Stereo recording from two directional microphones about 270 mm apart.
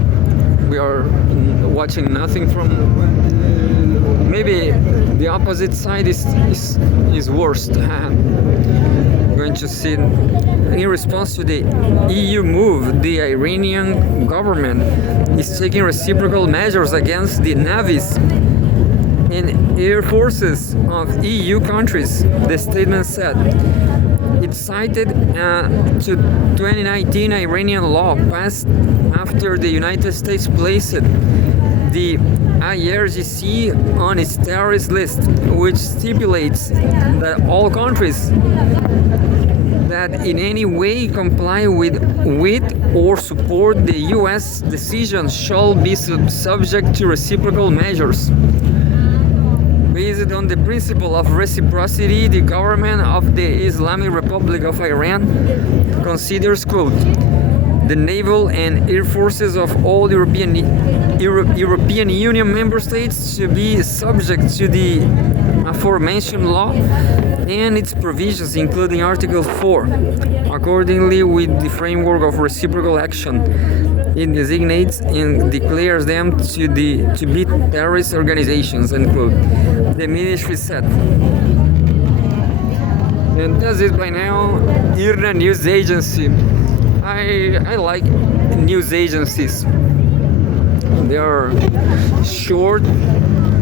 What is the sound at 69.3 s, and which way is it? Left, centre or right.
Speech, right.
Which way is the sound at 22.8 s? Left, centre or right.
Right.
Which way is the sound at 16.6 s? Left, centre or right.
Right.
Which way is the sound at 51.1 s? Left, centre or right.
Right.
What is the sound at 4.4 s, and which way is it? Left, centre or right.
Speech, right.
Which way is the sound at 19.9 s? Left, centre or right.
Right.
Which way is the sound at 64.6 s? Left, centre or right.
Right.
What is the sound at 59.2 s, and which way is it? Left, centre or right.
Speech, right.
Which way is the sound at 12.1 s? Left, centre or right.
Right.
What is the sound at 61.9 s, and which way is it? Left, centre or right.
Speech, right.